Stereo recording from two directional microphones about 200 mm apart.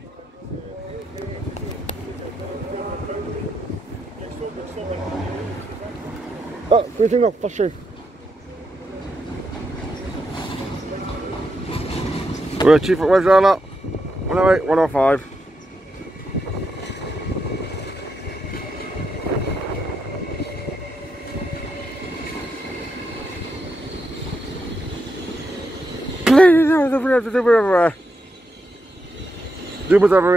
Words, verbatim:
Ah, goeie ding nog, pas schön. We're chief at Wes Arla, one oh eight, one oh five. Clean it out, everywhere, everywhere. Do whatever.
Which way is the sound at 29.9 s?
5° right (ahead or behind).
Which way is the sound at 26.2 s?
5° left (ahead or behind).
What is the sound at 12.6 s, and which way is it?
Speech, 5° right (ahead or behind).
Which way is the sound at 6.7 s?
30° right (ahead or behind).